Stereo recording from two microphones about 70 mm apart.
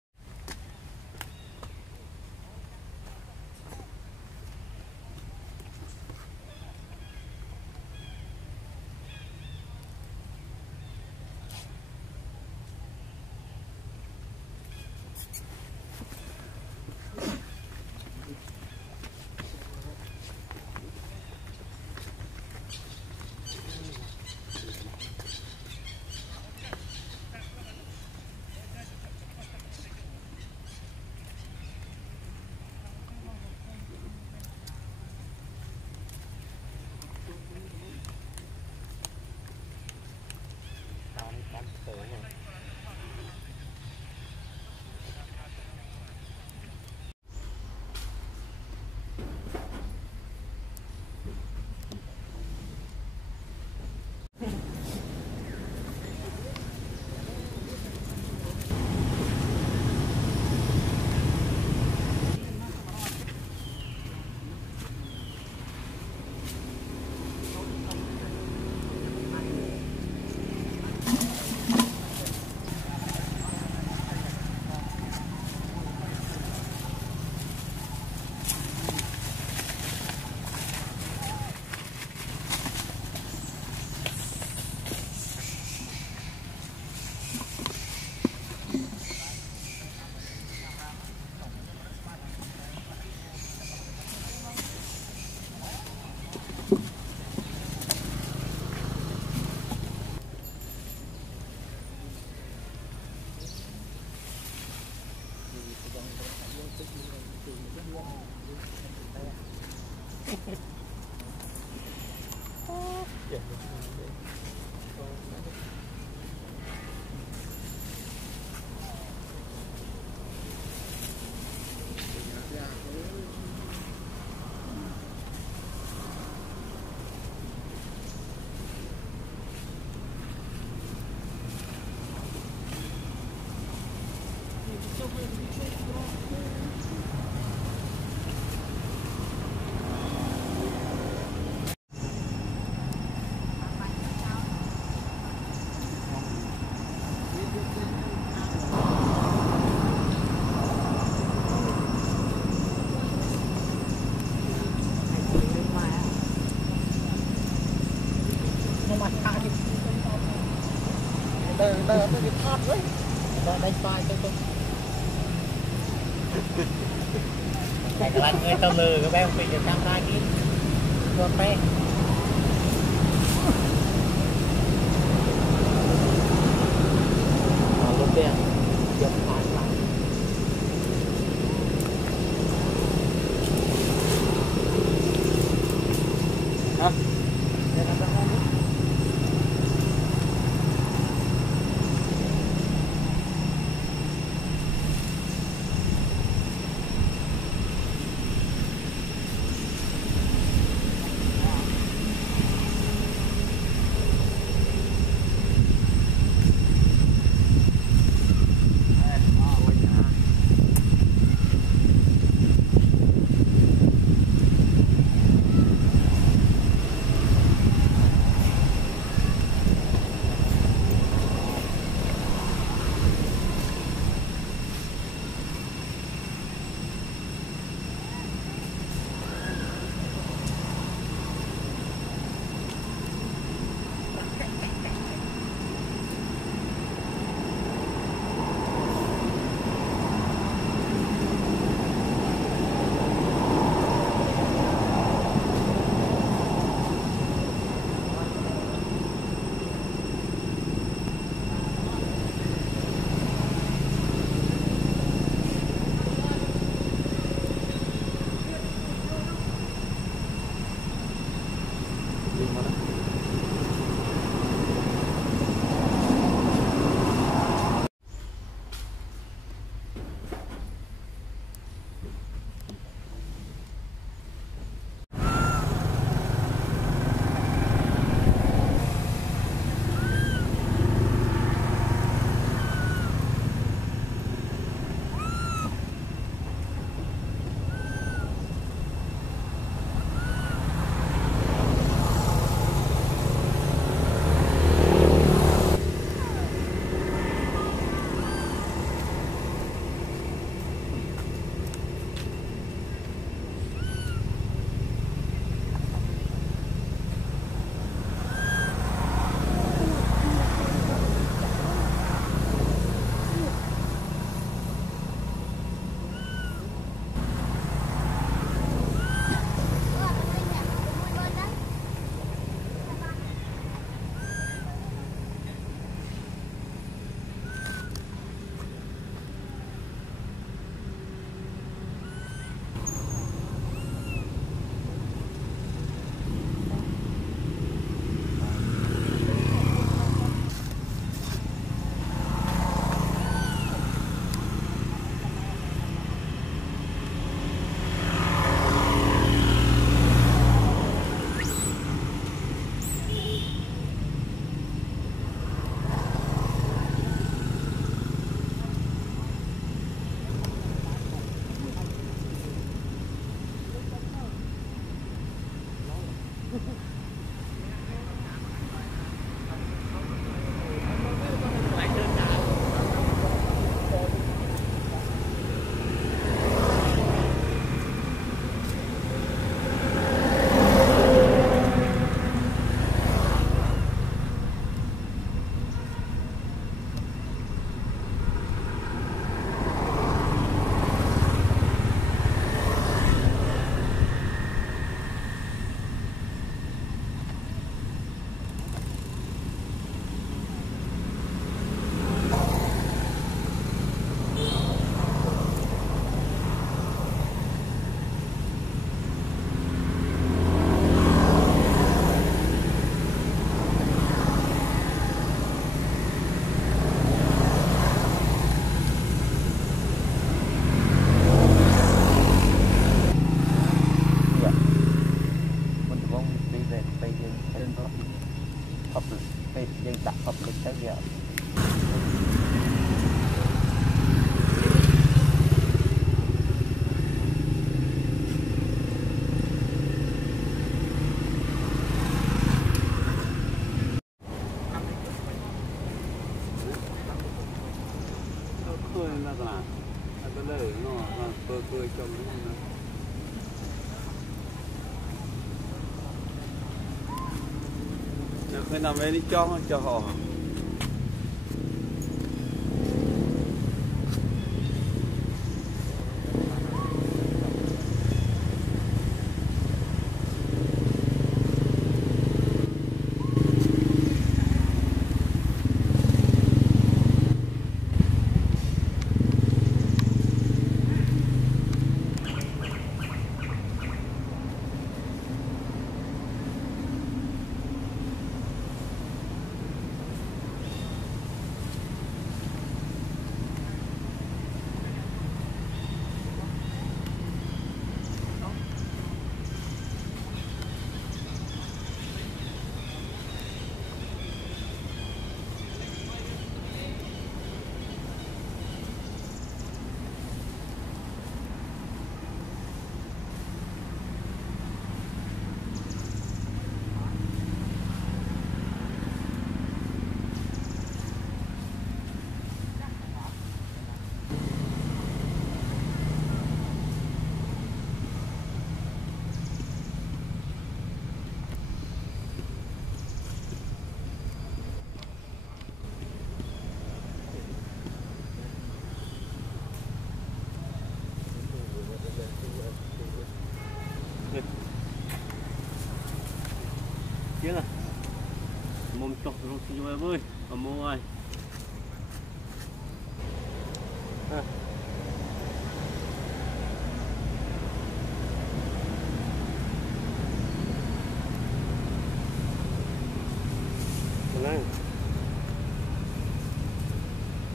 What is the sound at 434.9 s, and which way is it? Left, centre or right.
Vehicle, centre.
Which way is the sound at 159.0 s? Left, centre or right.
Left.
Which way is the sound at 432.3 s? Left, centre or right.
Right.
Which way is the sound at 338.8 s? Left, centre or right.
Left.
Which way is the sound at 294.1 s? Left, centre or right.
Right.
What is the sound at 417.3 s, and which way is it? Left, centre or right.
Vehicle, left.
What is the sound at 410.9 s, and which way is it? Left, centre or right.
Vehicle, left.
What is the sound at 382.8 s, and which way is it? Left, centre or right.
Vehicle, left.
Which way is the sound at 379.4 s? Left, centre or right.
Left.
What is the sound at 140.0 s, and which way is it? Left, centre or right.
Vehicle, right.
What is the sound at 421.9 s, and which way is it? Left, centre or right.
Vehicle, left.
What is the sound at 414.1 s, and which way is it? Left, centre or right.
Vehicle, left.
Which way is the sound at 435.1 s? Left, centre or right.
Centre.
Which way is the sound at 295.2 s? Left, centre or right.
Left.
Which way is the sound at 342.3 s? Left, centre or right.
Left.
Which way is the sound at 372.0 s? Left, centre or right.
Left.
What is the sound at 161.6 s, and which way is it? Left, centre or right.
Vehicle, right.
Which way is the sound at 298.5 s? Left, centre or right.
Left.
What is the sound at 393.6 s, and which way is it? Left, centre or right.
Vehicle, centre.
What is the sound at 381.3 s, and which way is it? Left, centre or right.
Rain, centre.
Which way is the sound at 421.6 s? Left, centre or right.
Left.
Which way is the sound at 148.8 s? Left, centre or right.
Centre.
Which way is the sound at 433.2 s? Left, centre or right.
Centre.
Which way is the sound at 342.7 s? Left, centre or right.
Left.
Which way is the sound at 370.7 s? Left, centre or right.
Centre.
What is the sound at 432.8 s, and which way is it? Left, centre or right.
Vehicle, centre.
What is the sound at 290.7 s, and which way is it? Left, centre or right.
Vehicle, right.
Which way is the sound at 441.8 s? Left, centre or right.
Centre.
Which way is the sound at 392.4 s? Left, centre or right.
Left.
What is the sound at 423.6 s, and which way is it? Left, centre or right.
Vehicle, centre.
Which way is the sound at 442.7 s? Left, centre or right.
Right.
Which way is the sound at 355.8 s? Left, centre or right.
Left.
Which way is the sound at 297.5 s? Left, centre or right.
Left.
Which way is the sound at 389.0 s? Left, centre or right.
Left.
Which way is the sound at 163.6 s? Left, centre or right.
Left.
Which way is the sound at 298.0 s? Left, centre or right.
Left.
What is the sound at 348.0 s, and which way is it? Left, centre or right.
Vehicle, left.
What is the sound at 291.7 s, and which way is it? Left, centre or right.
Vehicle, left.